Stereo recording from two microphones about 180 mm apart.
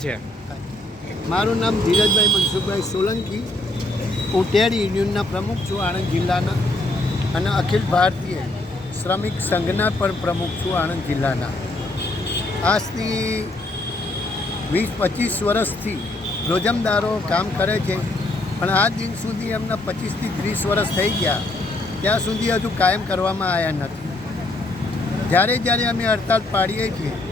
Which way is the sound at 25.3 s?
10° left (ahead or behind).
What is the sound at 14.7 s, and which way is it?
Speech, 10° left (ahead or behind).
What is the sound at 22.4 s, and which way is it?
Speech, 5° left (ahead or behind).